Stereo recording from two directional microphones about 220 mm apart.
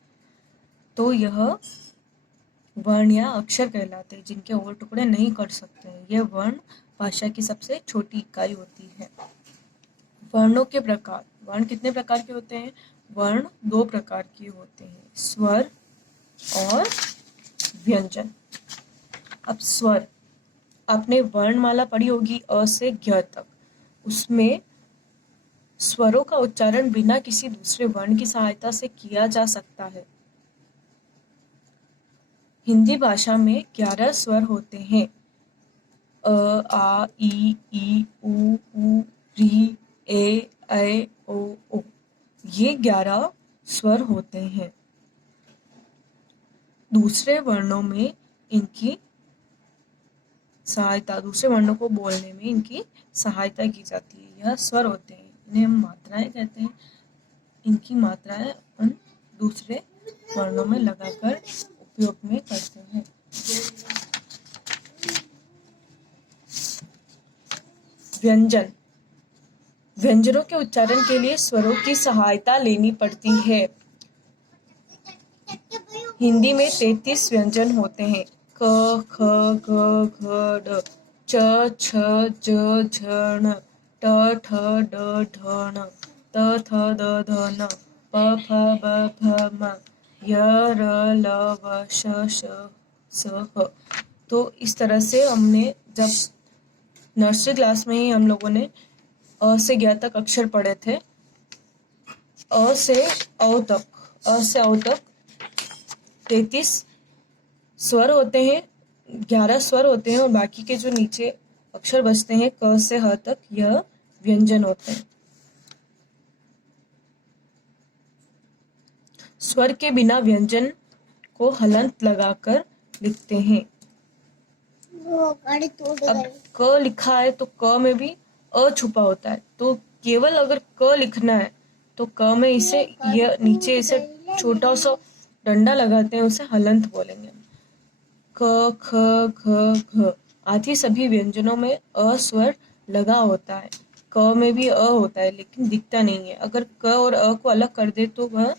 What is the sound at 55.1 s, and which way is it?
Speech, 20° left (ahead or behind).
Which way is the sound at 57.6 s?
40° left (ahead or behind).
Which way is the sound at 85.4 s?
30° left (ahead or behind).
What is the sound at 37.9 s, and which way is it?
Speech, 40° left (ahead or behind).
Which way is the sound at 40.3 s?
20° left (ahead or behind).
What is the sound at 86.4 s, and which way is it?
Mantra, 30° left (ahead or behind).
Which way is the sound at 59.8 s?
40° left (ahead or behind).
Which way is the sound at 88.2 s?
40° left (ahead or behind).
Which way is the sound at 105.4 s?
40° left (ahead or behind).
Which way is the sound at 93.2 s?
30° left (ahead or behind).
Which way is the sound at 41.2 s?
35° left (ahead or behind).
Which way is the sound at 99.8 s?
35° left (ahead or behind).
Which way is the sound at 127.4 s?
35° left (ahead or behind).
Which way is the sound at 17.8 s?
25° left (ahead or behind).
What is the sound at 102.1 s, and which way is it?
Speech, 30° left (ahead or behind).